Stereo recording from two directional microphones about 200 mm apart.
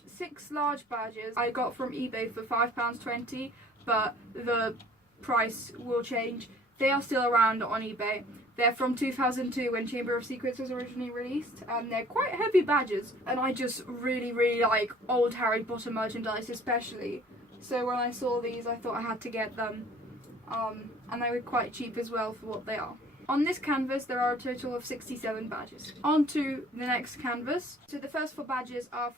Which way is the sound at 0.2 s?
10° right (ahead or behind).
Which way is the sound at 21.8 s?
5° right (ahead or behind).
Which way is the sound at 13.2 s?
5° right (ahead or behind).